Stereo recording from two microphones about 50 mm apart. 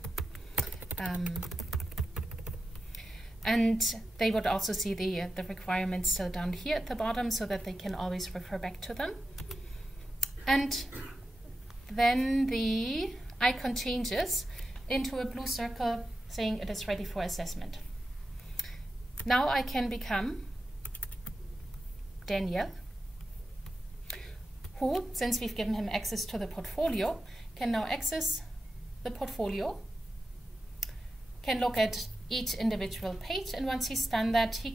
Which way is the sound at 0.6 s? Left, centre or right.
Right.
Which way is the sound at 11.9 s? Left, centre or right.
Centre.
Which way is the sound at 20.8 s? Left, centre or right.
Left.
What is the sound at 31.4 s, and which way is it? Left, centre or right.
A woman's voice, centre.